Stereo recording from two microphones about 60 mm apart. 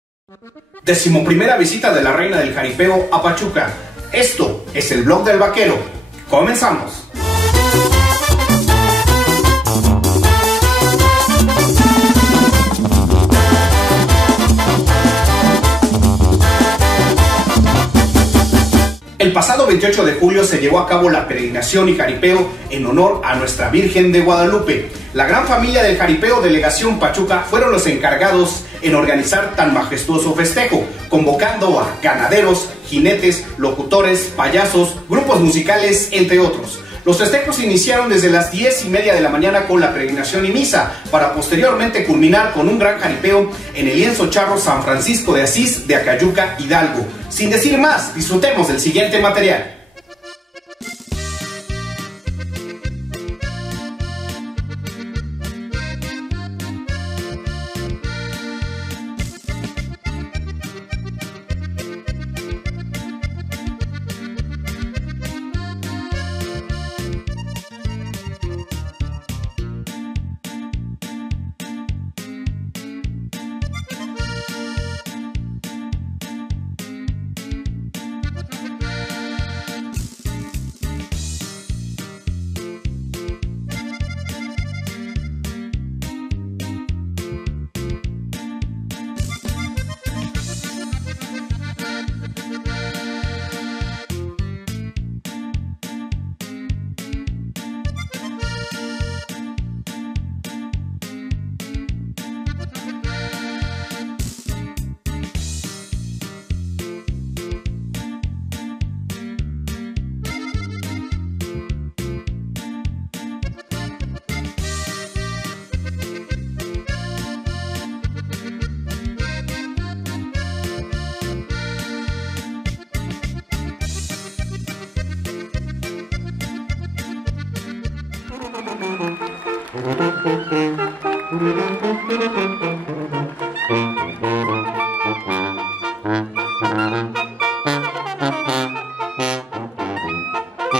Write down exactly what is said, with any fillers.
Decimoprimera visita de la reina del jaripeo a Pachuca. Esto es el blog del vaquero. Comenzamos. El pasado veintiocho de julio se llevó a cabo la peregrinación y jaripeo en honor a Nuestra Virgen de Guadalupe. La gran familia del jaripeo Delegación Pachuca fueron los encargados en organizar tan majestuoso festejo, convocando a ganaderos, jinetes, locutores, payasos, grupos musicales, entre otros. Los festejos iniciaron desde las diez y media de la mañana con la peregrinación y misa, para posteriormente culminar con un gran jaripeo en el lienzo charro San Francisco de Asís de Acayuca, Hidalgo. Sin decir más, disfrutemos del siguiente material.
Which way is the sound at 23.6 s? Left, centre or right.
Centre.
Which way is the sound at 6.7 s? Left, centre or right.
Centre.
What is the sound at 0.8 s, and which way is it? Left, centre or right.
Speech, centre.